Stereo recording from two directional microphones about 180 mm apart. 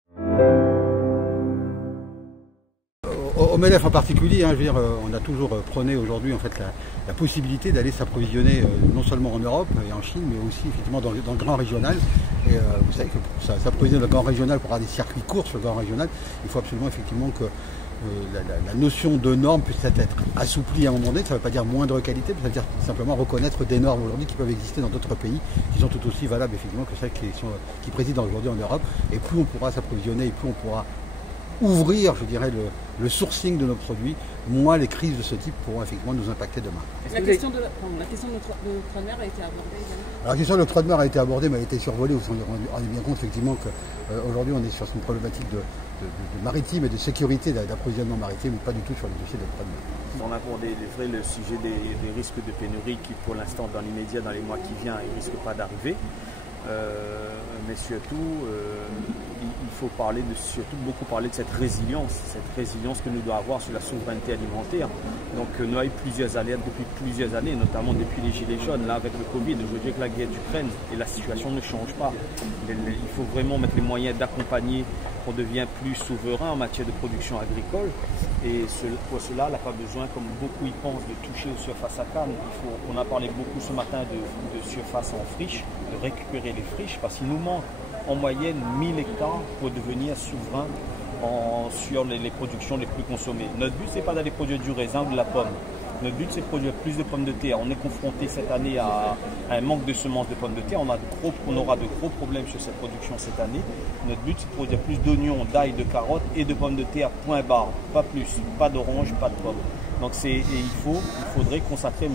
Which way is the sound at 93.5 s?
10° left (ahead or behind).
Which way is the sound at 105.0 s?
5° left (ahead or behind).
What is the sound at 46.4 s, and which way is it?
Speech, 20° left (ahead or behind).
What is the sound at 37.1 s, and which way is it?
Speech, 60° left (ahead or behind).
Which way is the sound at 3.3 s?
15° left (ahead or behind).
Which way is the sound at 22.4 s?
15° left (ahead or behind).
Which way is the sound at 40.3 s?
15° left (ahead or behind).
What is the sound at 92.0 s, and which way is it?
Speech, 10° left (ahead or behind).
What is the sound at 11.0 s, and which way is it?
Speech, 10° left (ahead or behind).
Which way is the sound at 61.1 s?
15° left (ahead or behind).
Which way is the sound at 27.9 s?
15° left (ahead or behind).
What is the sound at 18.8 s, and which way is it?
Speech, 15° left (ahead or behind).